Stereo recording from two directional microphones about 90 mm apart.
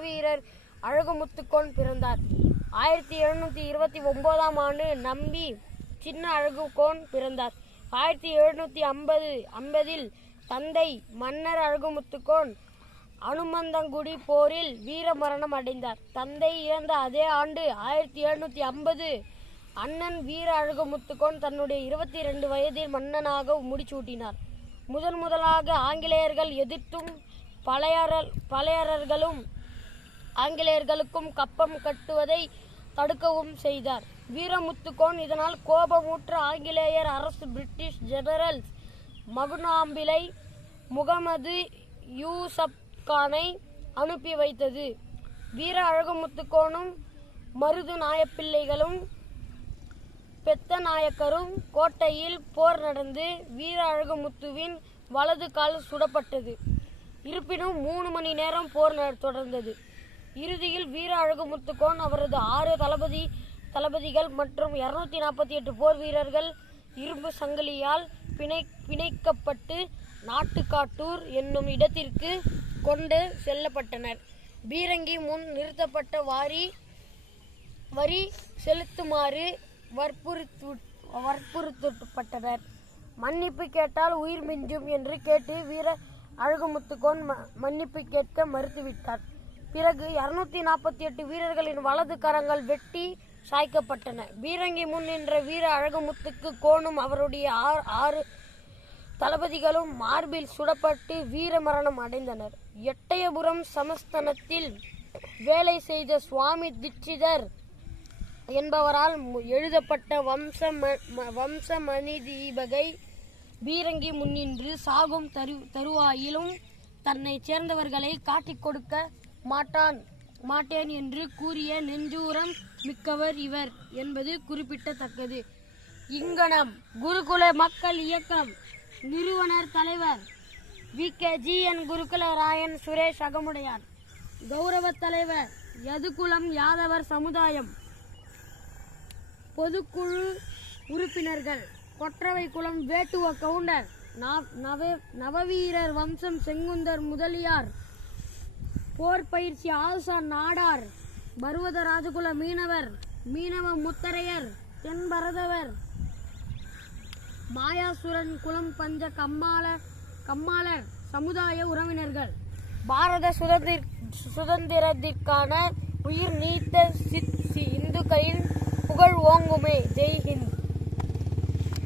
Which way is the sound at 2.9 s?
25° left (ahead or behind).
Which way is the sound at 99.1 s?
20° right (ahead or behind).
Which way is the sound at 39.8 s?
Centre (ahead or behind).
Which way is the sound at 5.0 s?
15° right (ahead or behind).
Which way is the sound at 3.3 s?
10° left (ahead or behind).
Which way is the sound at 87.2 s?
25° right (ahead or behind).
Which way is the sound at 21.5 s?
Centre (ahead or behind).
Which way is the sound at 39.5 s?
15° right (ahead or behind).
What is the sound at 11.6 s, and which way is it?
A man's voice, 20° right (ahead or behind).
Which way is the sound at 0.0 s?
5° left (ahead or behind).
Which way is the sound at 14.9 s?
5° left (ahead or behind).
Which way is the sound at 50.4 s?
Centre (ahead or behind).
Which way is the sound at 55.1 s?
5° left (ahead or behind).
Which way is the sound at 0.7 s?
20° left (ahead or behind).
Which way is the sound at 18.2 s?
10° right (ahead or behind).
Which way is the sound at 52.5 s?
5° right (ahead or behind).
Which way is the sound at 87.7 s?
40° right (ahead or behind).